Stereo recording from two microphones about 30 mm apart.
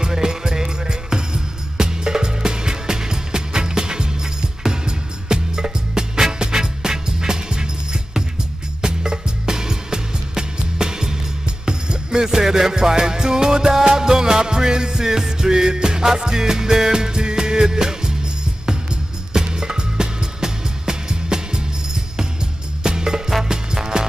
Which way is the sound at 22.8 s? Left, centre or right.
Right.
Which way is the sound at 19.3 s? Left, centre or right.
Right.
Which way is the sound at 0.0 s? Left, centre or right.
Right.